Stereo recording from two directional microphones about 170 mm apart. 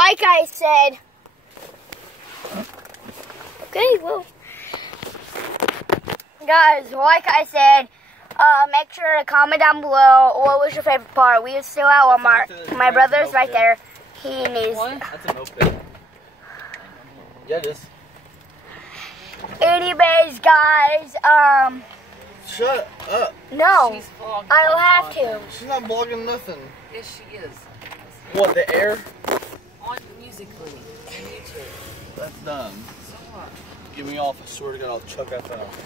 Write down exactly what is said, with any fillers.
Like I said. Okay, well. Guys, like I said, uh, make sure to comment down below what was your favorite part. We are still at Walmart. My brother's right there. He needs. That's an open. Yeah, it is. Anyways, guys, um. Shut up. No, I don't have to. She's not vlogging nothing. Yes, she is. What, the air? On Musically. On YouTube. That's dumb. So what? Get me off. I swear to God, I'll chuck that phone.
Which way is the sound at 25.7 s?
70° left (ahead or behind).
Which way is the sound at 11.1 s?
5° left (ahead or behind).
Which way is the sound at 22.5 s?
70° left (ahead or behind).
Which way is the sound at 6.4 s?
5° left (ahead or behind).